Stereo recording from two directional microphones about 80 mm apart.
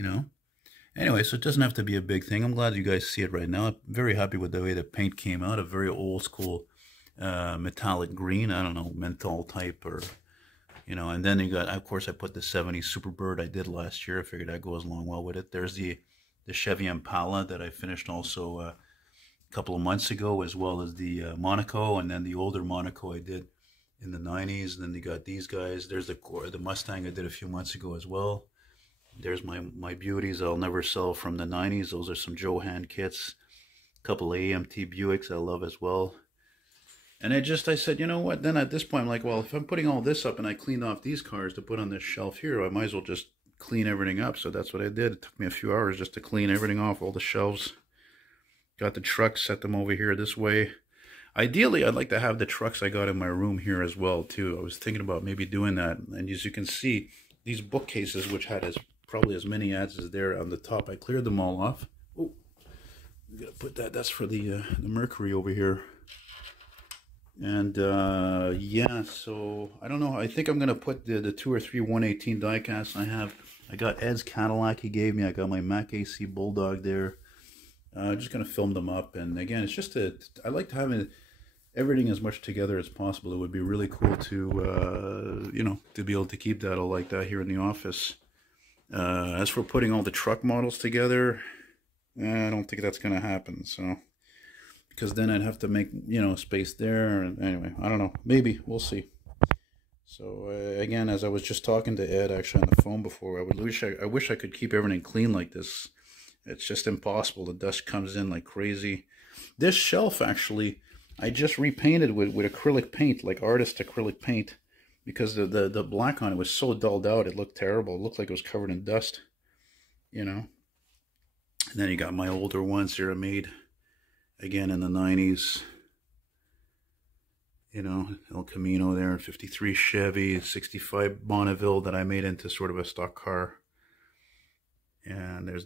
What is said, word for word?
you know. Anyway, so it doesn't have to be a big thing. I'm glad you guys see it right now. I'm very happy with the way the paint came out. A very old school uh, metallic green. I don't know, menthol type or, you know. And then you got, of course, I put the seventies Superbird I did last year. I figured that goes along well with it. There's the, the Chevy Impala that I finished also uh, a couple of months ago, as well as the uh, Monaco, and then the older Monaco I did in the nineties. And then you got these guys. There's the, the Mustang I did a few months ago as well. There's my, my beauties I'll never sell from the nineties. Those are some Joe Hand kits. A couple of A M T Buicks I love as well. And I just, I said, you know what? Then at this point, I'm like, well, if I'm putting all this up and I cleaned off these cars to put on this shelf here, I might as well just clean everything up. So that's what I did. It took me a few hours just to clean everything off, all the shelves. Got the trucks, set them over here this way. Ideally, I'd like to have the trucks I got in my room here as well, too. I was thinking about maybe doing that. And as you can see, these bookcases, which had as probably as many ads as there on the top, I cleared them all off. Oh, I'm gonna put that. That's for the uh, the Mercury over here. And uh, yeah, so I don't know. I think I'm gonna put the the two or three one eighteen diecasts I have. I got Ed's Cadillac he gave me. I got my Mac A C Bulldog there. I'm uh, just gonna film them up. And again, it's just a. I like to have everything as much together as possible. It would be really cool to uh, you know, to be able to keep that all like that here in the office. Uh, as for putting all the truck models together, I don't think that's going to happen. So, because then I'd have to make, you know, space there. And anyway, I don't know. Maybe. We'll see. So, uh, again, as I was just talking to Ed actually on the phone before, I would wish I, I wish I could keep everything clean like this. It's just impossible. The dust comes in like crazy. This shelf, actually, I just repainted with, with acrylic paint, like artist acrylic paint. Because the, the, the black on it was so dulled out, it looked terrible. It looked like it was covered in dust, you know. And then you got my older ones here I made, again, in the nineties. You know, El Camino there, fifty-three Chevy, sixty-five Bonneville that I made into sort of a stock car. And there's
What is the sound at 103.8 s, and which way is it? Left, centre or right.
Speech, right.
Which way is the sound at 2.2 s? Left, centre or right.
Centre.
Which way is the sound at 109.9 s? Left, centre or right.
Left.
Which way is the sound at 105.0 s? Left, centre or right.
Right.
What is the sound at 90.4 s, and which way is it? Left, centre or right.
Speech, centre.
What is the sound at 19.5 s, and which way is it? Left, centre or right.
Speech, centre.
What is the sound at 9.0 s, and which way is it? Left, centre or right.
Speech, left.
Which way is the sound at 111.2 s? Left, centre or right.
Left.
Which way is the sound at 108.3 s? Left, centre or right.
Right.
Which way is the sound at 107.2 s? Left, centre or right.
Centre.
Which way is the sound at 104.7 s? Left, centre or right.
Centre.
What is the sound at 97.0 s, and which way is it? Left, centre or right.
Speech, left.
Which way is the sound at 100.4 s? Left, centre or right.
Left.